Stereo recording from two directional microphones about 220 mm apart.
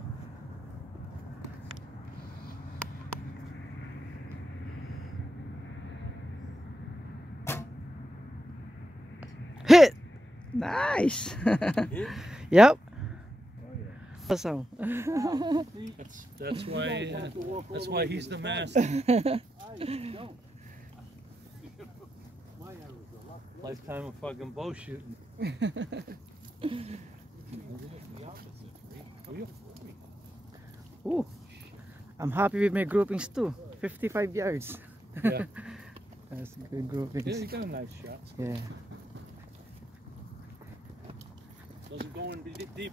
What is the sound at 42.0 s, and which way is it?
Speech, 45° right (ahead or behind).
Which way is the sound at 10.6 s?
5° left (ahead or behind).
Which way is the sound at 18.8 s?
30° right (ahead or behind).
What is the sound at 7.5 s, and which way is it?
Arrow, 10° left (ahead or behind).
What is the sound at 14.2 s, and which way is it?
Speech, centre (ahead or behind).